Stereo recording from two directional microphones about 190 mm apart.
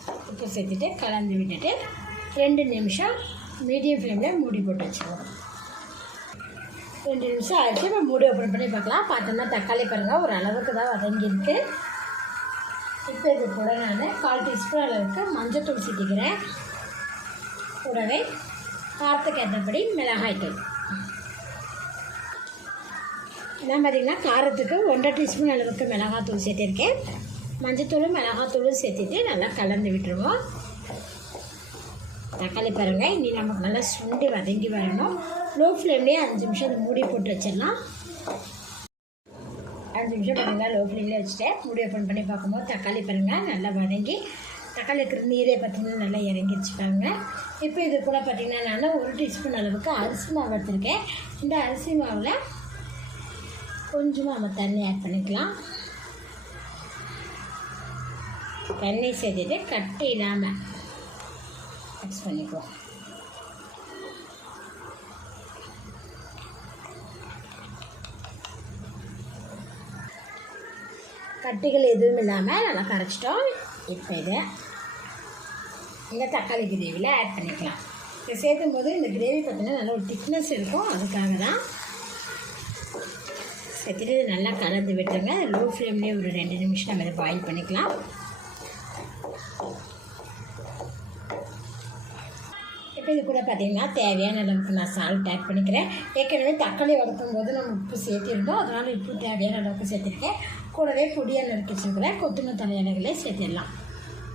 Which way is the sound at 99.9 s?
15° right (ahead or behind).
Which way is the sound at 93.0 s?
35° right (ahead or behind).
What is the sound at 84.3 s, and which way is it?
A woman's voice, 50° right (ahead or behind).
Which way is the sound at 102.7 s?
25° right (ahead or behind).